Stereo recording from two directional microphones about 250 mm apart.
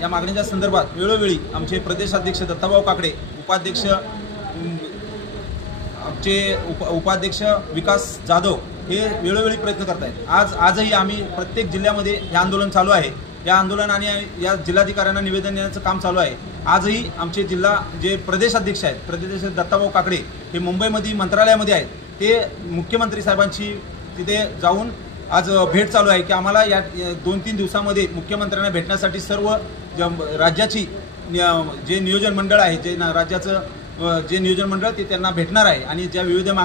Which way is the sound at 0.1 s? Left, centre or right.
Left.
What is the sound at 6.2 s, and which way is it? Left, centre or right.
A man's voice, left.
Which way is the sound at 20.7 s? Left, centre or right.
Left.